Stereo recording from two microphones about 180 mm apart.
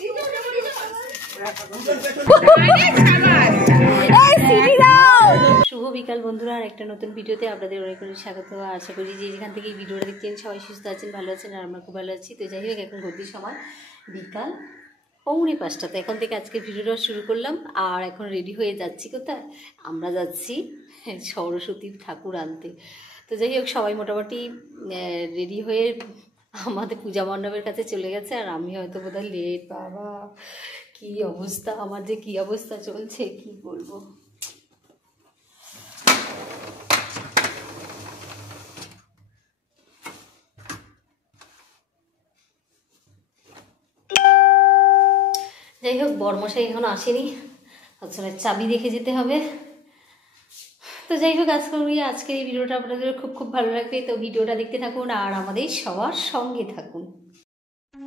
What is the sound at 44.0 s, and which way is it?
Music, 50° left (ahead or behind).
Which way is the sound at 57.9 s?
Centre (ahead or behind).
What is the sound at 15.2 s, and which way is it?
A woman's voice, 5° right (ahead or behind).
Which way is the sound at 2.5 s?
55° right (ahead or behind).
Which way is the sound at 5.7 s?
5° right (ahead or behind).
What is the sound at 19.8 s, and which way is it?
A woman's voice, 5° right (ahead or behind).